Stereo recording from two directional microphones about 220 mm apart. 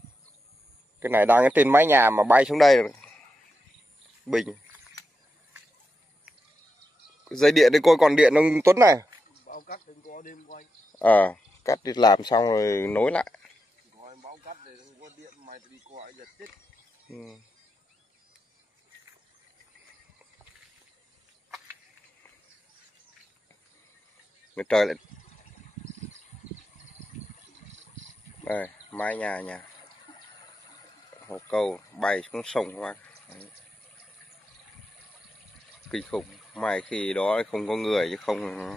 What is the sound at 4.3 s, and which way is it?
A man's voice, 5° right (ahead or behind).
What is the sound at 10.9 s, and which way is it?
Speech, 5° left (ahead or behind).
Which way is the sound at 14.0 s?
30° right (ahead or behind).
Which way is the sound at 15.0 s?
35° right (ahead or behind).